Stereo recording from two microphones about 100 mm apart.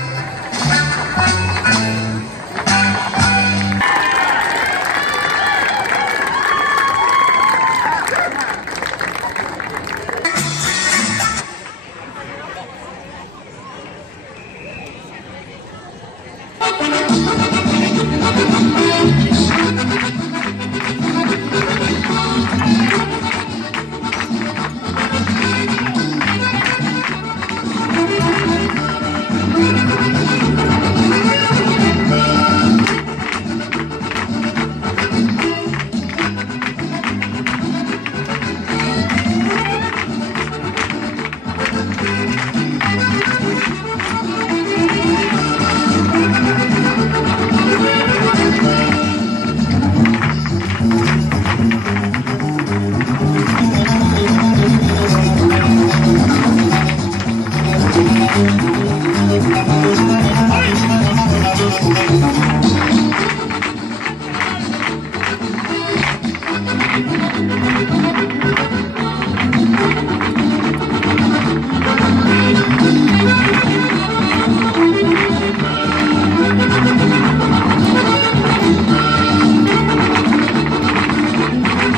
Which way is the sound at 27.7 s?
30° left (ahead or behind).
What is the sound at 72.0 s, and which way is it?
Music, 35° left (ahead or behind).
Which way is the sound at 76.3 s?
30° left (ahead or behind).